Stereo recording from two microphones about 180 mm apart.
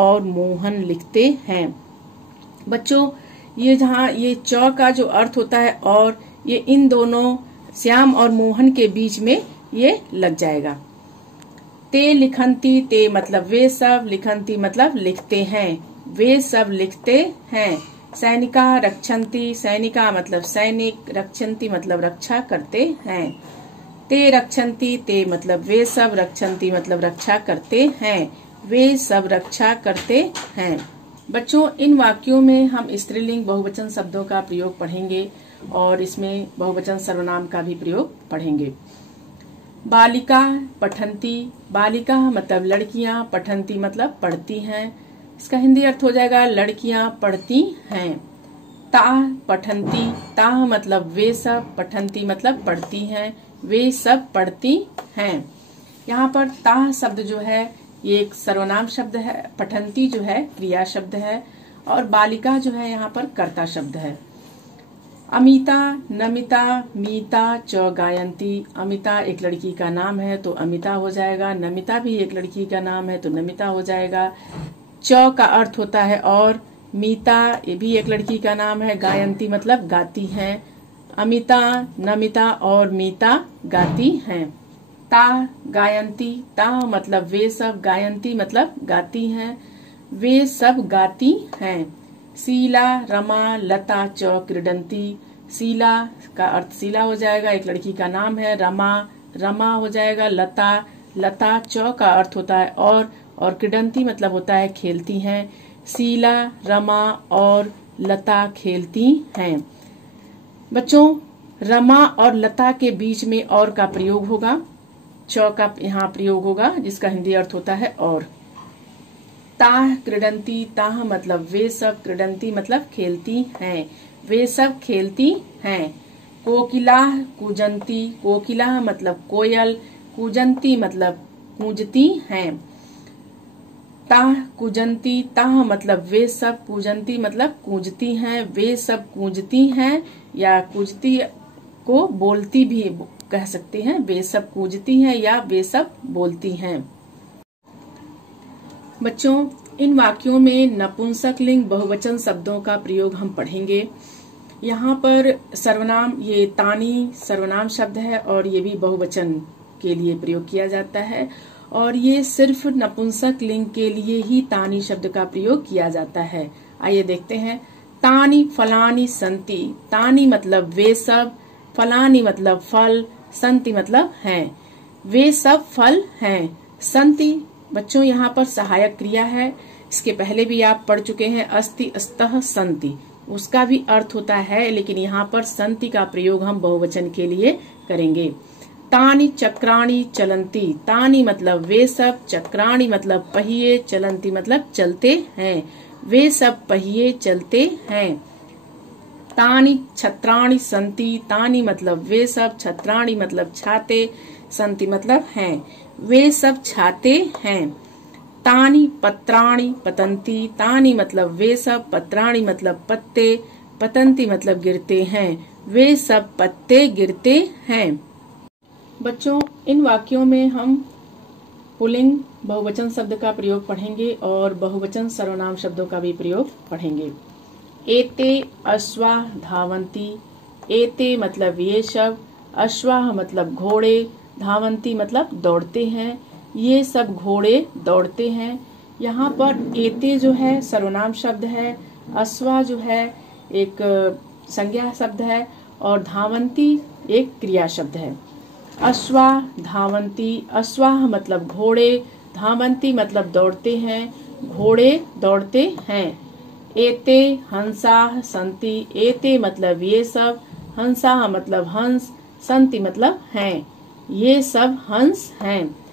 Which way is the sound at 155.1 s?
65° right (ahead or behind).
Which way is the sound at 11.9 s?
60° right (ahead or behind).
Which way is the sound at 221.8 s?
50° right (ahead or behind).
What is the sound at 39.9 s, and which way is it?
A woman's voice, 65° right (ahead or behind).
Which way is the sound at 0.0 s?
50° right (ahead or behind).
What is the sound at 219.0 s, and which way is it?
Speech, 45° right (ahead or behind).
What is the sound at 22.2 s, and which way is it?
A woman's voice, 60° right (ahead or behind).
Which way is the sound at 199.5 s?
70° right (ahead or behind).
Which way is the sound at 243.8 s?
40° right (ahead or behind).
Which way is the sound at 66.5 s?
65° right (ahead or behind).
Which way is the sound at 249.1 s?
40° right (ahead or behind).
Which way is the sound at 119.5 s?
65° right (ahead or behind).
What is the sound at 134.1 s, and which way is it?
A woman's voice, 65° right (ahead or behind).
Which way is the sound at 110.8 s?
65° right (ahead or behind).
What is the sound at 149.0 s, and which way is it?
A woman's voice, 70° right (ahead or behind).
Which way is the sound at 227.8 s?
45° right (ahead or behind).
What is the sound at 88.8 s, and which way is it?
Speech, 65° right (ahead or behind).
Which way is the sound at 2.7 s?
55° right (ahead or behind).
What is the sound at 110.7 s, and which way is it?
Quack, 55° right (ahead or behind).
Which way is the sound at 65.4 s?
65° right (ahead or behind).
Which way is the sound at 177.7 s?
65° right (ahead or behind).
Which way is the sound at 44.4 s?
65° right (ahead or behind).